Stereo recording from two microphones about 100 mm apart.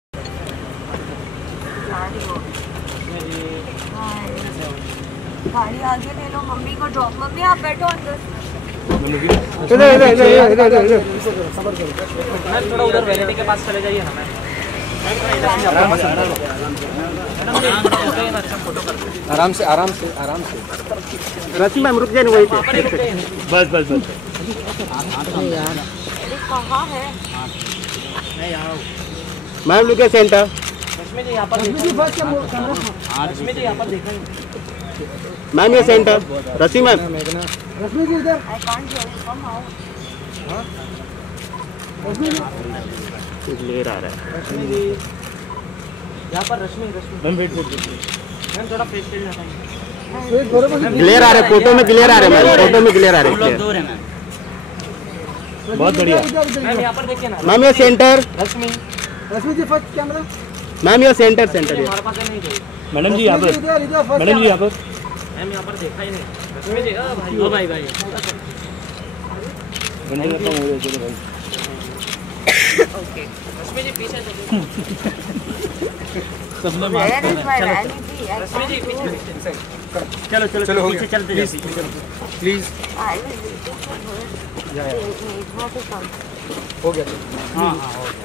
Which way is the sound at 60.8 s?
65° left (ahead or behind).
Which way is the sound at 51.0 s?
50° left (ahead or behind).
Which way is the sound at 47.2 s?
65° right (ahead or behind).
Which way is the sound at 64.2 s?
65° right (ahead or behind).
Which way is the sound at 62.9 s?
65° right (ahead or behind).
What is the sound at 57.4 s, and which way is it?
Speech, 55° left (ahead or behind).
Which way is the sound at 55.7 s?
65° right (ahead or behind).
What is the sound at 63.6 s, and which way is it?
Speech, 40° right (ahead or behind).